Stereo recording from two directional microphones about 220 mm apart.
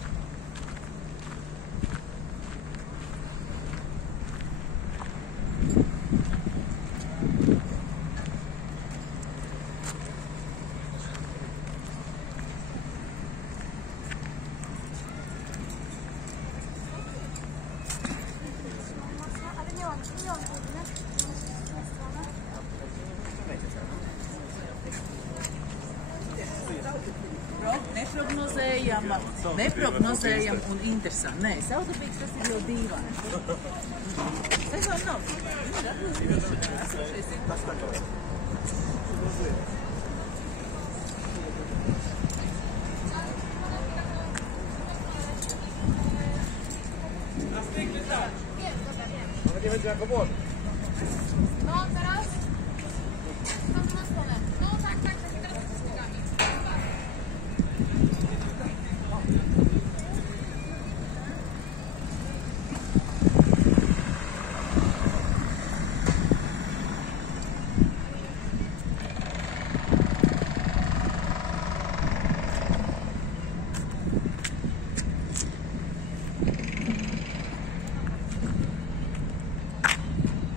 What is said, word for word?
Neprognozējama, neprognozējama un interesanta. Nē, saudabīgs tas ir jau dīvaini. Sezona nav dīvaini. Ir atzīšanās. Šeit ir paskatot. Где вы тебя поможете? No, teraz? Tam na stole. No tak, tak, tak, teraz z nogami.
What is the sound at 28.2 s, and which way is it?
Music, 55° right (ahead or behind).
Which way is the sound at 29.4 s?
65° right (ahead or behind).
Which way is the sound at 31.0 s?
55° right (ahead or behind).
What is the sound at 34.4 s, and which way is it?
Speech, 35° right (ahead or behind).